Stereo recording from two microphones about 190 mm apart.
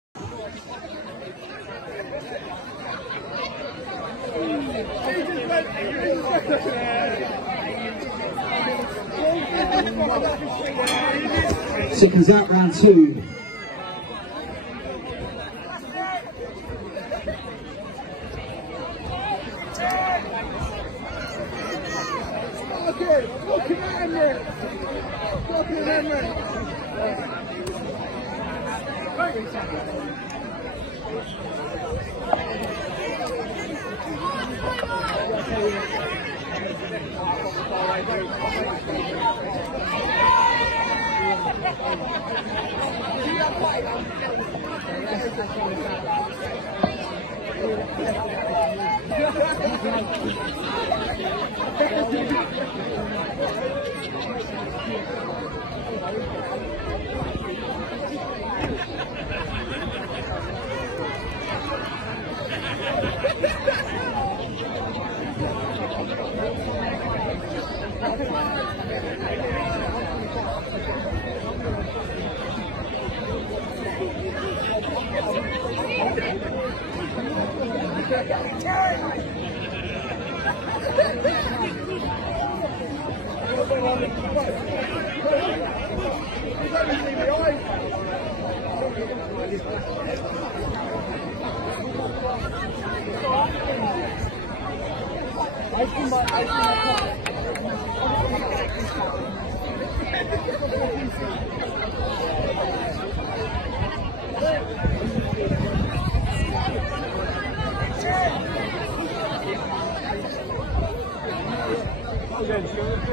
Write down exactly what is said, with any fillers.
Seconds out, round two.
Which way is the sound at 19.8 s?
20° left (ahead or behind).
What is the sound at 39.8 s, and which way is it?
Speech, 40° left (ahead or behind).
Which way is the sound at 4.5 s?
50° left (ahead or behind).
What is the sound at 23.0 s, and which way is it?
Speech, 55° left (ahead or behind).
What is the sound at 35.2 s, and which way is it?
Speech, 55° left (ahead or behind).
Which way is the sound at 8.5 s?
40° left (ahead or behind).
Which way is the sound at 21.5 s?
15° right (ahead or behind).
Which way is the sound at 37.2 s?
50° left (ahead or behind).